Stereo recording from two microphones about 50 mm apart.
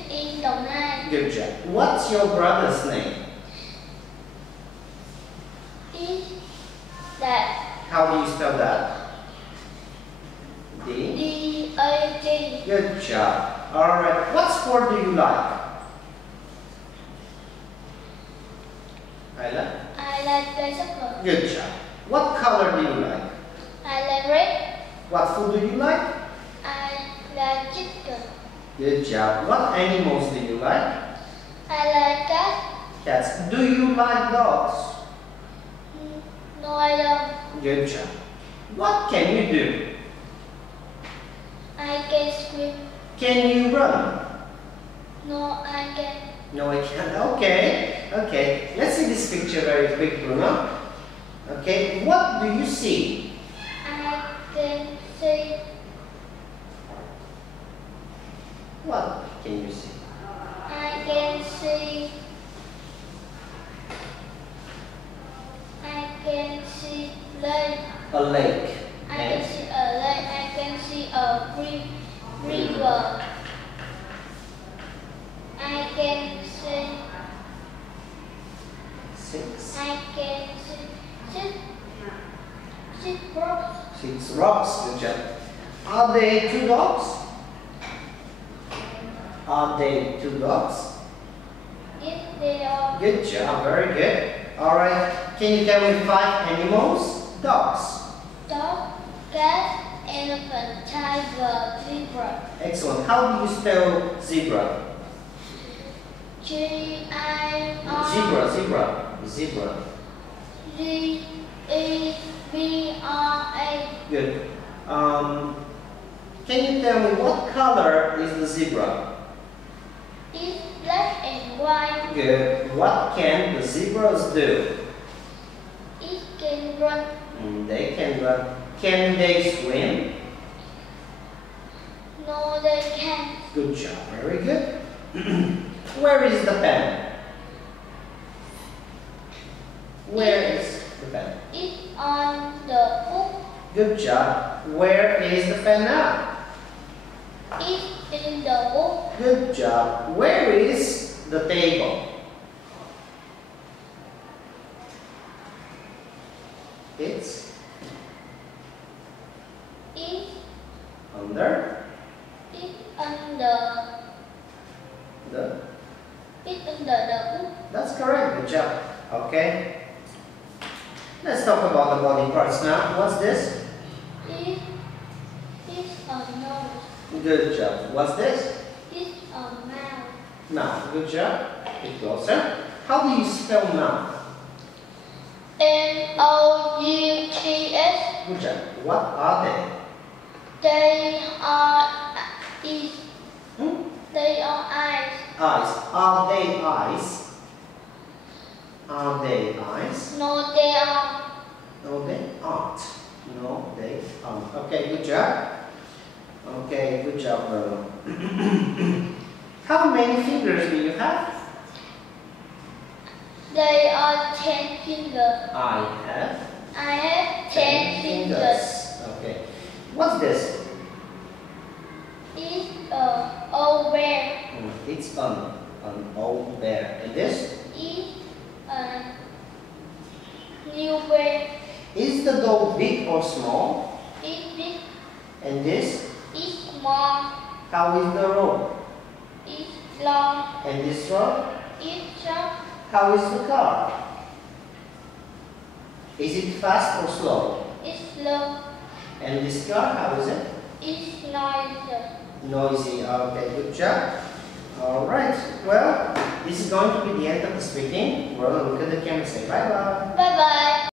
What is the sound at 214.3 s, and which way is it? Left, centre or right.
A woman's voice, centre.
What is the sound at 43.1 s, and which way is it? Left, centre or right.
A man's voice, centre.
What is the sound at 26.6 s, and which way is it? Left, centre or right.
Music, centre.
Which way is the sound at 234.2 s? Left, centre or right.
Centre.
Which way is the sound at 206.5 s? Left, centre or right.
Centre.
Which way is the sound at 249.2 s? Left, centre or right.
Centre.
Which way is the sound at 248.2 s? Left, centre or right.
Right.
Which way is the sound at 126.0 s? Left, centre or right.
Centre.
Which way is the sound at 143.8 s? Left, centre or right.
Centre.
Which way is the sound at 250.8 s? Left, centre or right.
Centre.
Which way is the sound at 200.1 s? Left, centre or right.
Right.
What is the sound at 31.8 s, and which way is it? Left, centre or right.
Child singing, centre.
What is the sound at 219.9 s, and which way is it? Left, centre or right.
A man's voice, centre.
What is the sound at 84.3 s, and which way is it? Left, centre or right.
A man's voice, centre.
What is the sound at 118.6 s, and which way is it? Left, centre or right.
Speech, centre.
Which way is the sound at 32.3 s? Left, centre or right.
Centre.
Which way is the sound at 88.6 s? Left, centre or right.
Centre.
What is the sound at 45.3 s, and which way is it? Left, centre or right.
A man's voice, centre.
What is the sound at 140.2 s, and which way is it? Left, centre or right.
A man's voice, centre.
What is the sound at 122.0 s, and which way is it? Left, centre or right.
Speech, centre.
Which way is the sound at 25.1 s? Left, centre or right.
Centre.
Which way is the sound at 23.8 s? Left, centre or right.
Centre.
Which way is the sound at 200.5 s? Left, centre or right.
Centre.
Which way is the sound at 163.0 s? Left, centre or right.
Centre.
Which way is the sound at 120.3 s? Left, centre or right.
Centre.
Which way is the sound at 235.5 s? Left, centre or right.
Centre.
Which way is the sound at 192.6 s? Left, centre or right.
Centre.